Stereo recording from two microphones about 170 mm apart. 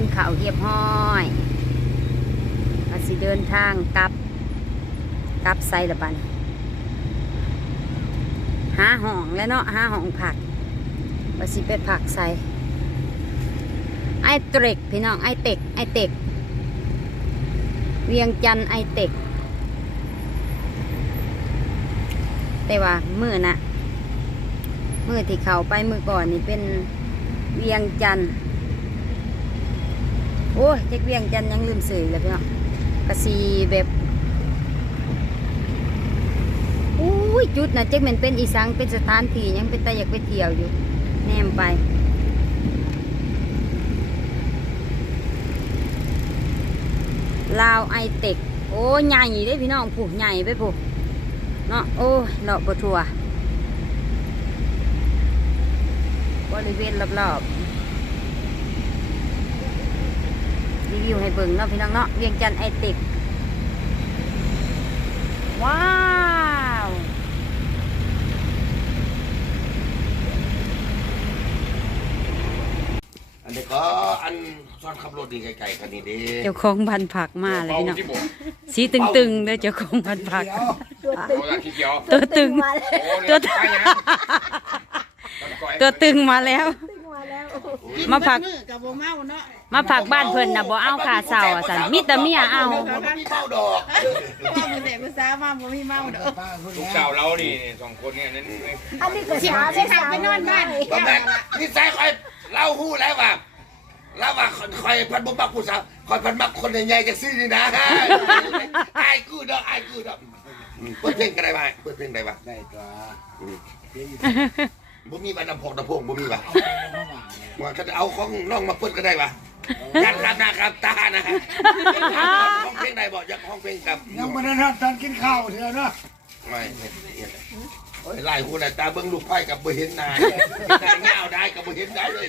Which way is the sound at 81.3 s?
30° right (ahead or behind).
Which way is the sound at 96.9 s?
35° right (ahead or behind).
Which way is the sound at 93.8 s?
50° right (ahead or behind).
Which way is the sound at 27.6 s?
10° right (ahead or behind).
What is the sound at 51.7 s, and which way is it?
Speech, 30° right (ahead or behind).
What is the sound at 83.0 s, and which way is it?
A woman's voice, 5° right (ahead or behind).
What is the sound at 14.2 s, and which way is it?
Speech, 25° right (ahead or behind).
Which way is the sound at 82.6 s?
25° right (ahead or behind).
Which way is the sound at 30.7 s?
10° right (ahead or behind).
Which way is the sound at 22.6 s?
25° right (ahead or behind).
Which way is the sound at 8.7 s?
15° right (ahead or behind).